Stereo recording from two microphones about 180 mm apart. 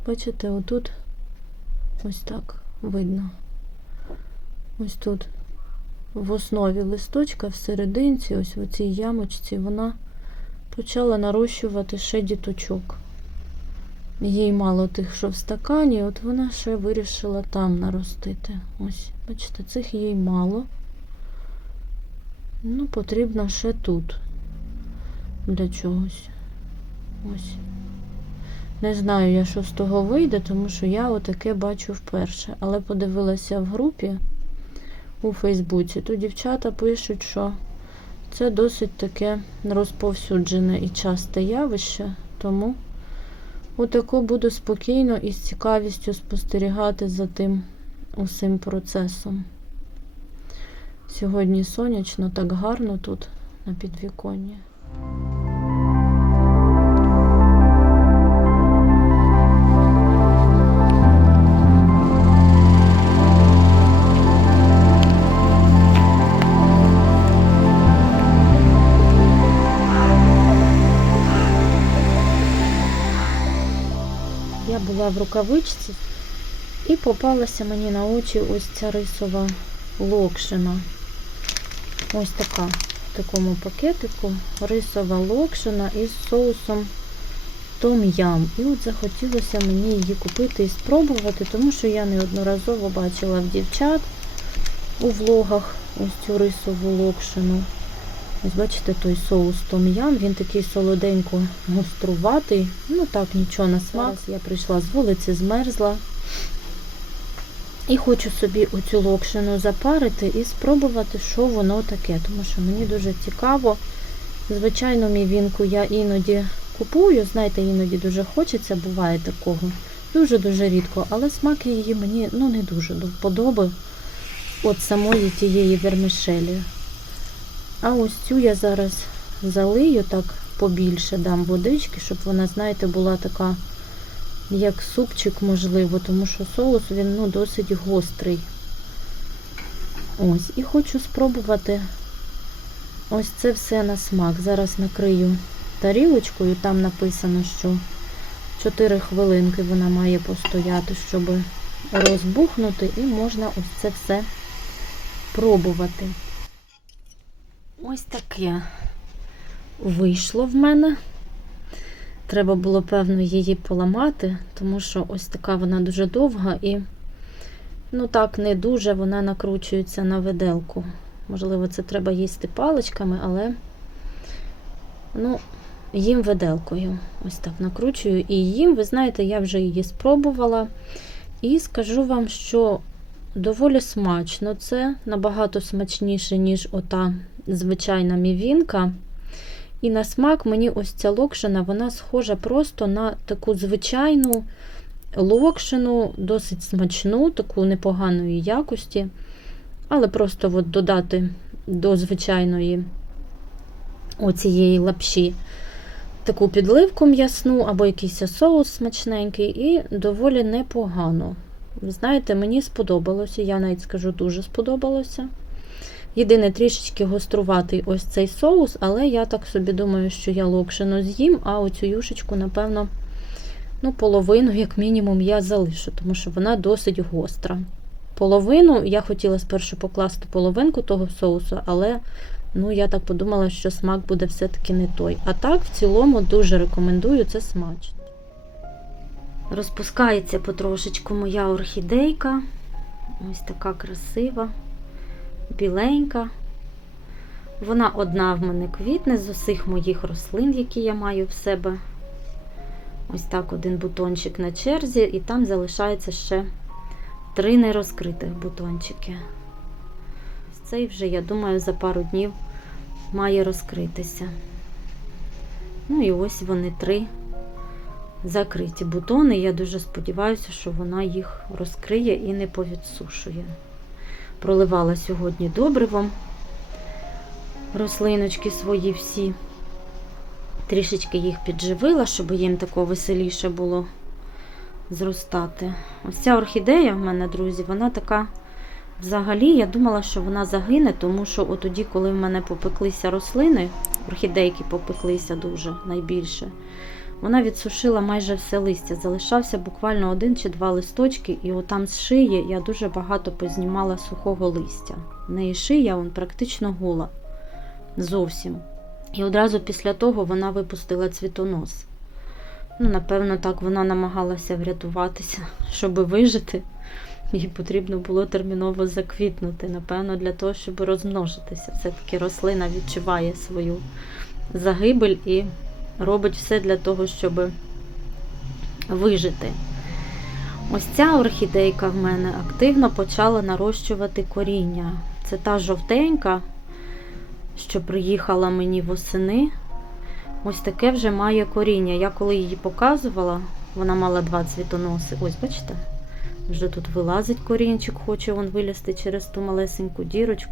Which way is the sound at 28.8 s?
10° right (ahead or behind).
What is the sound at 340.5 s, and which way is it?
Speech, 10° right (ahead or behind).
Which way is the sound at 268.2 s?
10° right (ahead or behind).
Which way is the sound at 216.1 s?
5° right (ahead or behind).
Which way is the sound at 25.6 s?
10° right (ahead or behind).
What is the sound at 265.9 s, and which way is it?
A woman's voice, 10° right (ahead or behind).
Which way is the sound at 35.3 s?
10° right (ahead or behind).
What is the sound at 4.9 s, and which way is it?
Speech, 10° right (ahead or behind).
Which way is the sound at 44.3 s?
90° right.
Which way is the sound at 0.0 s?
10° right (ahead or behind).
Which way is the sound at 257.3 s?
10° right (ahead or behind).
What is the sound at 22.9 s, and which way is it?
Speech, 10° right (ahead or behind).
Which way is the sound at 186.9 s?
5° right (ahead or behind).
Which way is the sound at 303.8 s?
5° right (ahead or behind).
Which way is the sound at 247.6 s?
5° right (ahead or behind).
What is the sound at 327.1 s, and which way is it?
Speech, 5° right (ahead or behind).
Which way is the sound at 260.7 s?
10° right (ahead or behind).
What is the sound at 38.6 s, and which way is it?
Speech, 10° right (ahead or behind).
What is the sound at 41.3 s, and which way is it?
Speech, 10° right (ahead or behind).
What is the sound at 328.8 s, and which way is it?
Speech, 10° right (ahead or behind).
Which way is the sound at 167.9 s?
5° right (ahead or behind).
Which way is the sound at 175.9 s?
5° right (ahead or behind).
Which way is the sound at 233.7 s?
5° right (ahead or behind).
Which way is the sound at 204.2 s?
10° right (ahead or behind).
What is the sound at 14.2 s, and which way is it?
Speech, 15° right (ahead or behind).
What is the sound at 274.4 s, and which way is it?
A woman's voice, 10° right (ahead or behind).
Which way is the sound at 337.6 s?
10° right (ahead or behind).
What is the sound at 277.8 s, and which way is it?
A woman's voice, 10° right (ahead or behind).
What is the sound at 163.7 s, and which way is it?
Speech, 5° right (ahead or behind).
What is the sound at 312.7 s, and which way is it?
Speech, 5° right (ahead or behind).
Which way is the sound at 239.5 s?
5° right (ahead or behind).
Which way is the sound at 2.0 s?
10° right (ahead or behind).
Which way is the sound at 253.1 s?
5° right (ahead or behind).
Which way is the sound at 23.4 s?
10° right (ahead or behind).